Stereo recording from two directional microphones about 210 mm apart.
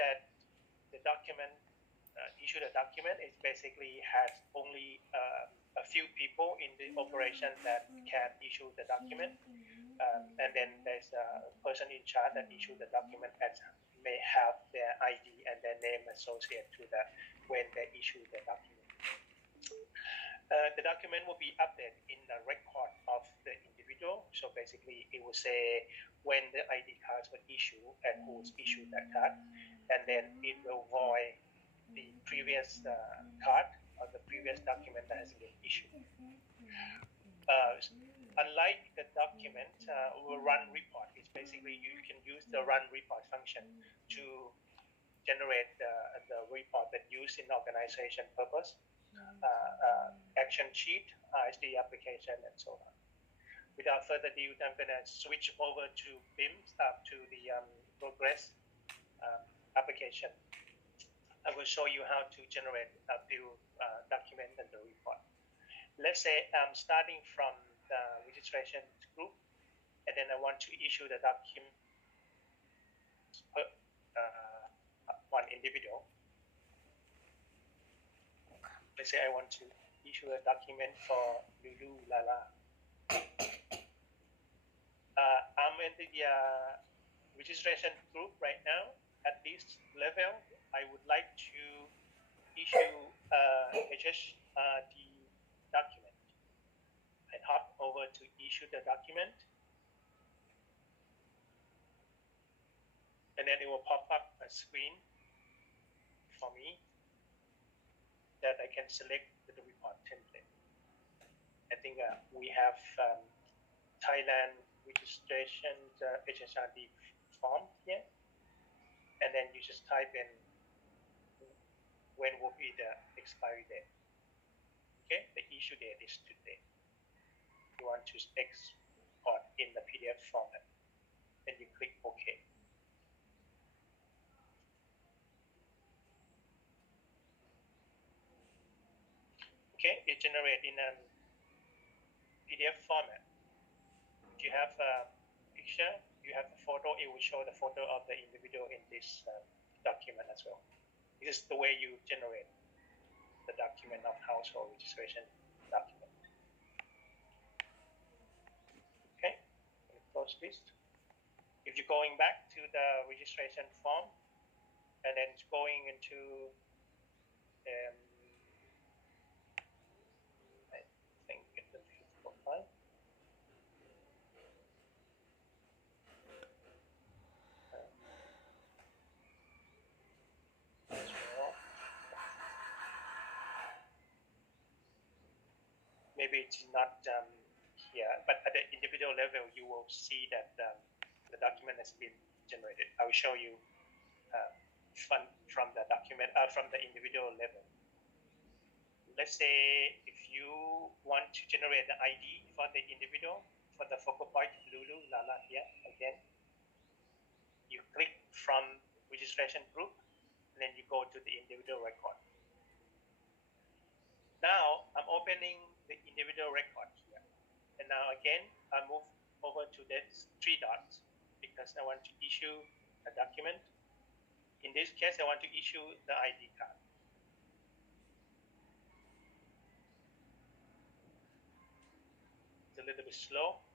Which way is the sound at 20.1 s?
45° left (ahead or behind).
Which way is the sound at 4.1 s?
40° left (ahead or behind).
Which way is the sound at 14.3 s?
35° left (ahead or behind).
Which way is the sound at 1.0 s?
45° left (ahead or behind).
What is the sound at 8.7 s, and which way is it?
Speech, 45° left (ahead or behind).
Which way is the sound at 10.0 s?
45° left (ahead or behind).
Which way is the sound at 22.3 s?
40° left (ahead or behind).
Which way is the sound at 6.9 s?
35° left (ahead or behind).